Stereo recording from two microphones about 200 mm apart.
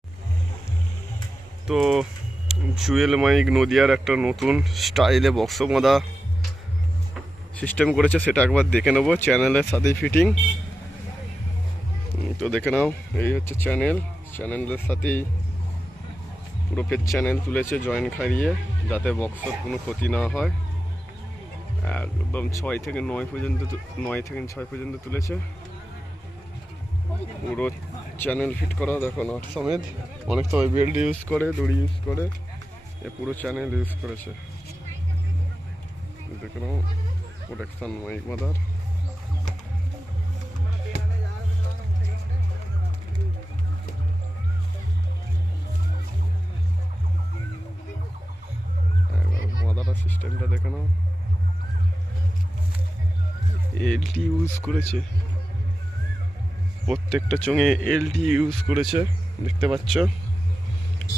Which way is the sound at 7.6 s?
5° left (ahead or behind).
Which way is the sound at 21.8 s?
10° left (ahead or behind).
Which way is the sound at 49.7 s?
10° left (ahead or behind).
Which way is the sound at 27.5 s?
5° left (ahead or behind).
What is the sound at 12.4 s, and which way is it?
Speech, 5° left (ahead or behind).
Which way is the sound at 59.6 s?
15° right (ahead or behind).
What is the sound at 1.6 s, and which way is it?
Speech, centre (ahead or behind).